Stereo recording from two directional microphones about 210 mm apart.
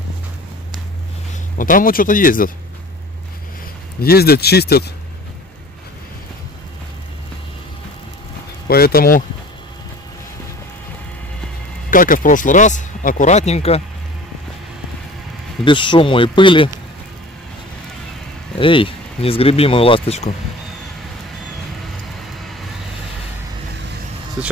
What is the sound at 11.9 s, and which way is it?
Speech, 40° left (ahead or behind).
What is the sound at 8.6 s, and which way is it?
Speech, 45° left (ahead or behind).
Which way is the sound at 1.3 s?
40° left (ahead or behind).